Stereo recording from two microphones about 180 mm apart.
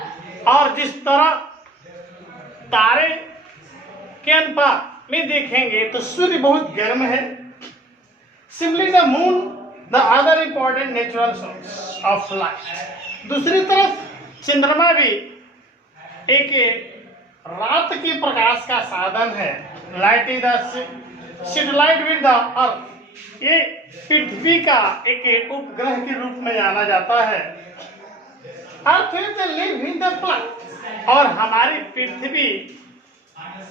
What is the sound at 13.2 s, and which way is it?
A man's voice, 15° left (ahead or behind).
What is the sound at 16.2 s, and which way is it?
A woman's voice, 25° left (ahead or behind).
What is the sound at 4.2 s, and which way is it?
A man's voice, 5° left (ahead or behind).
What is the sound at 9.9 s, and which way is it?
A man's voice, 10° left (ahead or behind).